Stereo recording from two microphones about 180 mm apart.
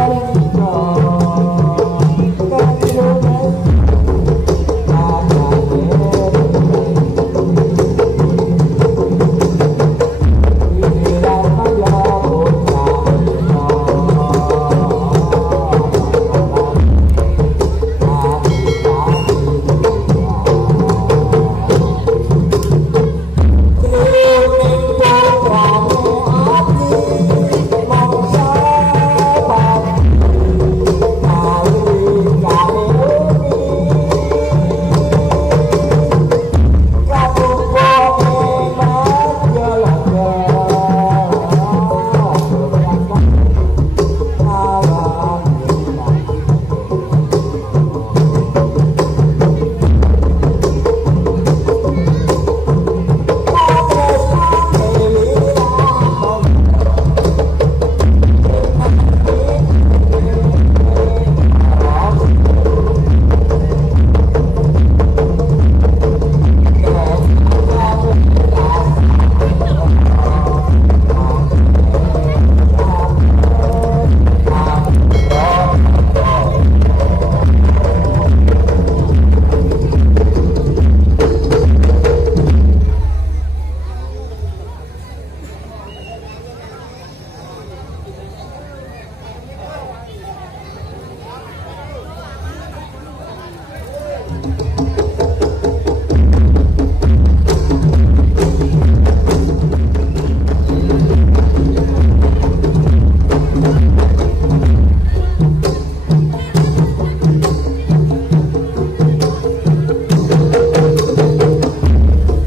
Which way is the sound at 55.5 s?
25° right (ahead or behind).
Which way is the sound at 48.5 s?
15° left (ahead or behind).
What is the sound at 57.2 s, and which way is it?
Music, 25° right (ahead or behind).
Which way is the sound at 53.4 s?
Centre (ahead or behind).